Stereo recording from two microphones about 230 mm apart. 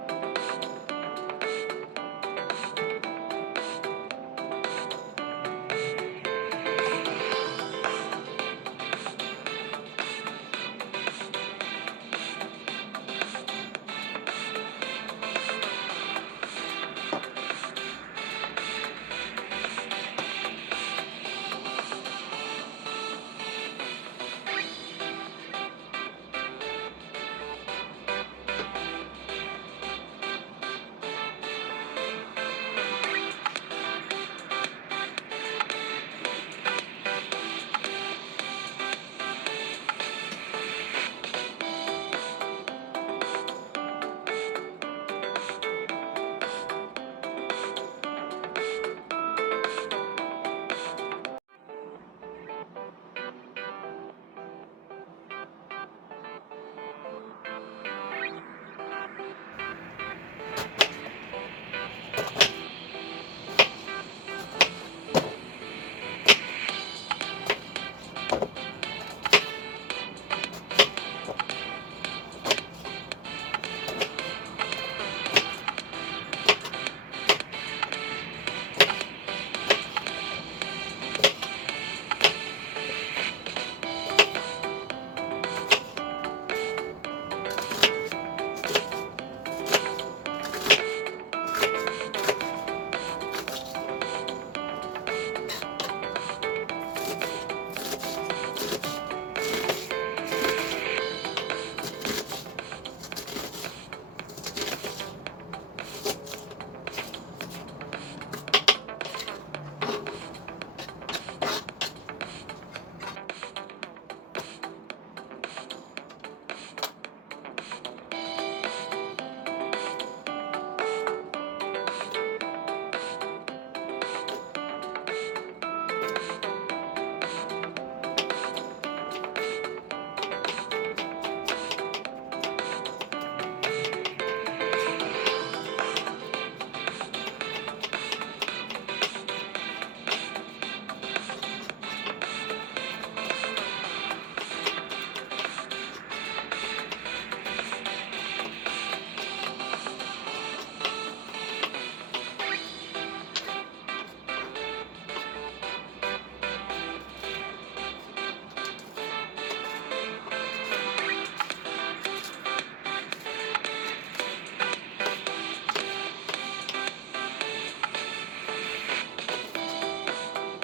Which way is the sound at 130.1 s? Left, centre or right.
Right.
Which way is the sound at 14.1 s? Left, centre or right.
Right.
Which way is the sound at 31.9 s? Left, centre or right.
Right.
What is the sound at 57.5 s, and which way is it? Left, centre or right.
Music, right.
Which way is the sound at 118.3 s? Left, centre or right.
Right.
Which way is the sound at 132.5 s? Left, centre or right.
Right.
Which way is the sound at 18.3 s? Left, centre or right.
Right.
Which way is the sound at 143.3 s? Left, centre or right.
Right.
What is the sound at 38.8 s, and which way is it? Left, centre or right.
Music, right.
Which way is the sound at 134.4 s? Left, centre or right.
Right.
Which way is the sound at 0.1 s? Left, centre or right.
Right.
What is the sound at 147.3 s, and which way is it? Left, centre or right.
Music, right.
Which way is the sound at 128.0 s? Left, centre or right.
Right.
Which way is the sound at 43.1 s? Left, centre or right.
Right.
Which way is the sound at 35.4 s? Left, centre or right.
Right.